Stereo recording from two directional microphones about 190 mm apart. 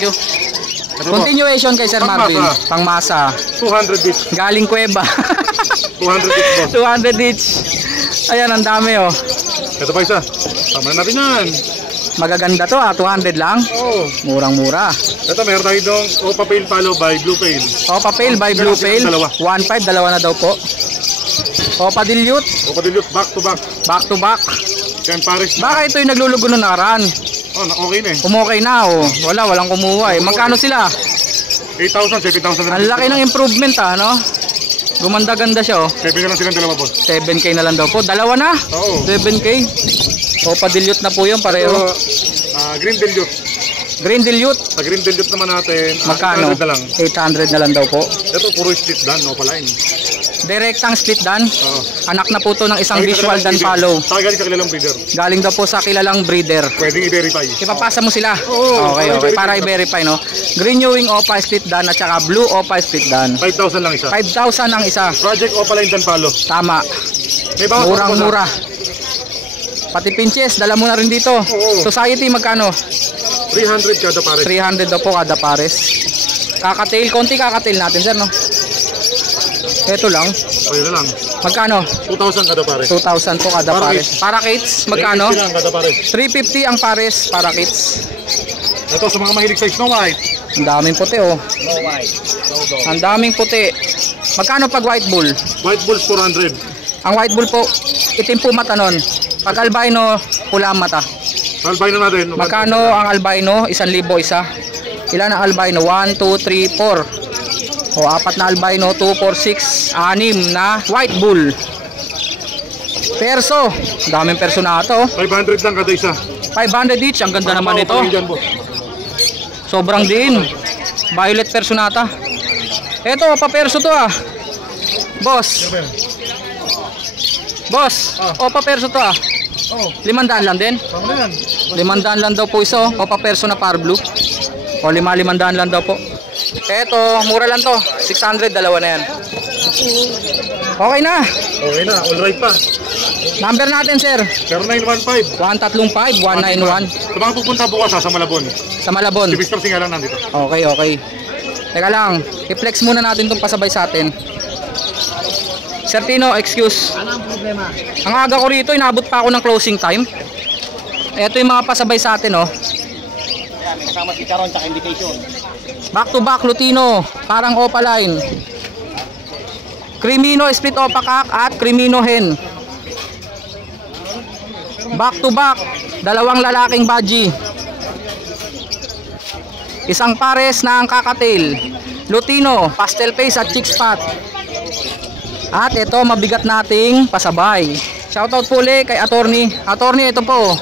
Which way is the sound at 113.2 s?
20° right (ahead or behind).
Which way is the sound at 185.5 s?
15° right (ahead or behind).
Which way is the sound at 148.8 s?
25° right (ahead or behind).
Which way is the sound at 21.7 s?
20° right (ahead or behind).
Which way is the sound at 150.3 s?
25° right (ahead or behind).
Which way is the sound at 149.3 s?
Centre (ahead or behind).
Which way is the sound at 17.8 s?
10° right (ahead or behind).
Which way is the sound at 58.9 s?
5° right (ahead or behind).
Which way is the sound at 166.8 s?
25° right (ahead or behind).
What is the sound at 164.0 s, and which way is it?
Speech, 30° right (ahead or behind).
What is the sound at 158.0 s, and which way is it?
Speech, 5° right (ahead or behind).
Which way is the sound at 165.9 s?
15° right (ahead or behind).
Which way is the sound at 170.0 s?
15° right (ahead or behind).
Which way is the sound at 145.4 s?
30° right (ahead or behind).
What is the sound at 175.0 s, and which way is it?
Speech, 15° right (ahead or behind).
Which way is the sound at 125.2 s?
20° right (ahead or behind).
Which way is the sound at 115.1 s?
5° left (ahead or behind).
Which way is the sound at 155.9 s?
5° right (ahead or behind).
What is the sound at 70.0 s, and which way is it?
Speech, 20° right (ahead or behind).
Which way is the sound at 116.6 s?
10° right (ahead or behind).